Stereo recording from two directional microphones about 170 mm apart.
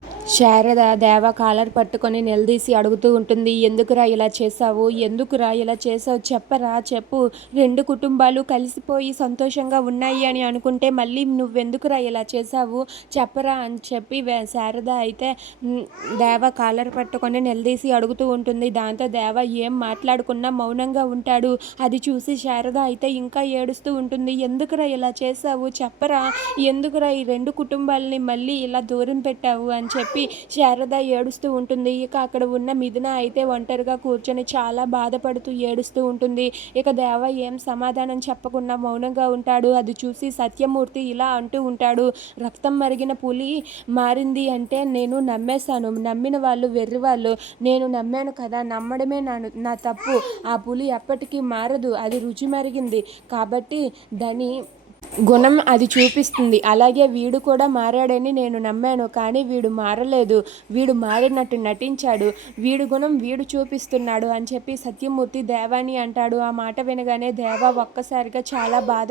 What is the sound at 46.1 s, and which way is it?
A woman's voice, 30° right (ahead or behind).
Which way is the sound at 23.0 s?
45° right (ahead or behind).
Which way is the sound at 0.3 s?
50° right (ahead or behind).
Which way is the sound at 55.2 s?
45° right (ahead or behind).